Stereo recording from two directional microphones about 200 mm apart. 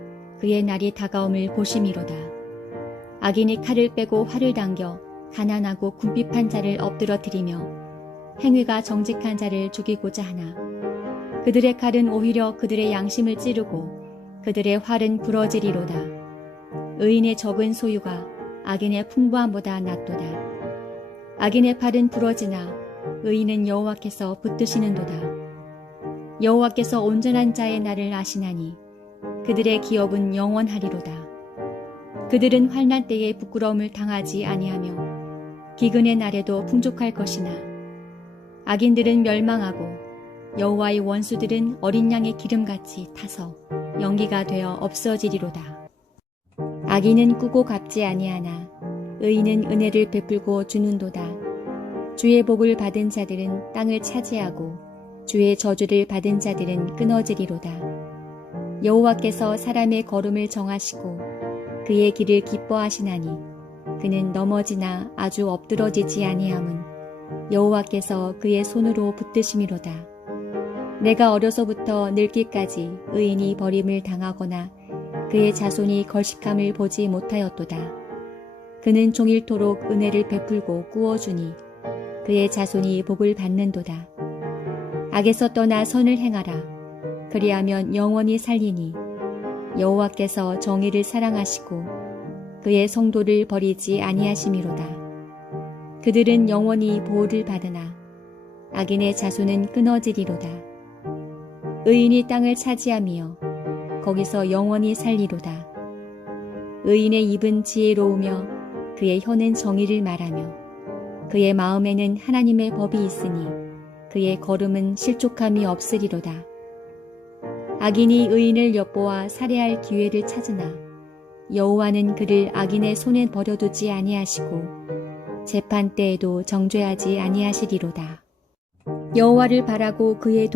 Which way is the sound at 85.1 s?
5° right (ahead or behind).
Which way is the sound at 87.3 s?
5° right (ahead or behind).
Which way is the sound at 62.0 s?
5° right (ahead or behind).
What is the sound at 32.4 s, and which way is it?
Speech, 5° right (ahead or behind).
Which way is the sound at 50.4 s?
5° right (ahead or behind).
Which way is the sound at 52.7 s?
5° right (ahead or behind).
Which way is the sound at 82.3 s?
5° right (ahead or behind).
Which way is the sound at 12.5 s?
5° right (ahead or behind).